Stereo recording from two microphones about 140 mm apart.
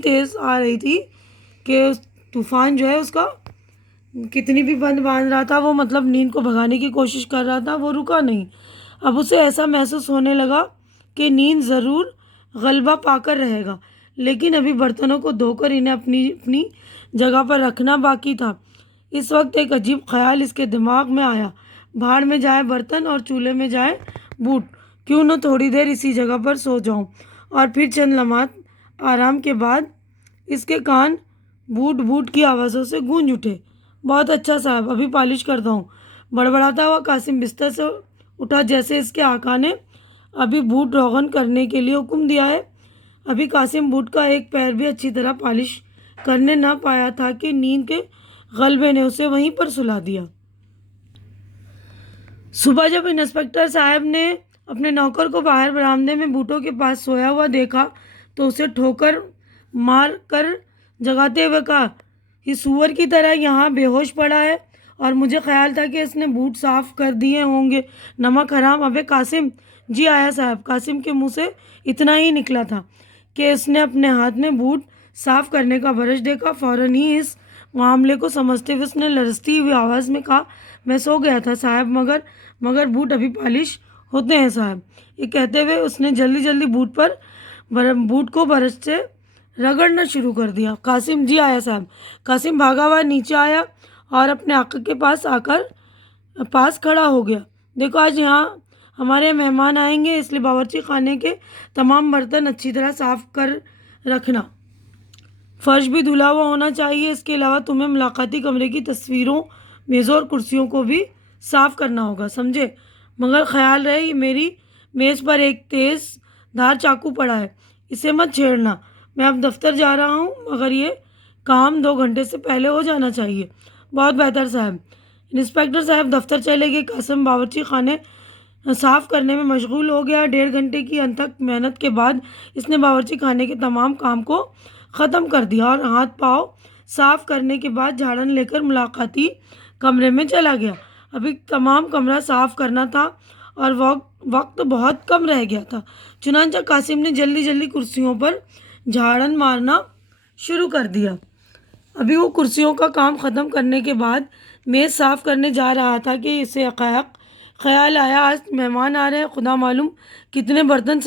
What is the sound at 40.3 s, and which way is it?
Speech, 40° left (ahead or behind).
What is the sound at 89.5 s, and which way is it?
A woman's voice, 75° left (ahead or behind).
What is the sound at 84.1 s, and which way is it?
A woman's voice, 50° left (ahead or behind).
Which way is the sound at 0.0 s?
35° left (ahead or behind).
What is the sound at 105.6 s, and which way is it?
Speech, 45° left (ahead or behind).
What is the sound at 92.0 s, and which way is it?
Speech, 40° left (ahead or behind).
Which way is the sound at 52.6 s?
50° left (ahead or behind).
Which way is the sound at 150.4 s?
10° left (ahead or behind).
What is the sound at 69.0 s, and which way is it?
A woman's voice, 55° left (ahead or behind).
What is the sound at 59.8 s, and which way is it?
Speech, 60° left (ahead or behind).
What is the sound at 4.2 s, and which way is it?
Speech, 35° left (ahead or behind).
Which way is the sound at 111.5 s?
45° left (ahead or behind).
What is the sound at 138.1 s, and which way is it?
Speech, 60° left (ahead or behind).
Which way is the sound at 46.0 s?
60° left (ahead or behind).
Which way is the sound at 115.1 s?
40° left (ahead or behind).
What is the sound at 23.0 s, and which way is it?
Speech, 70° left (ahead or behind).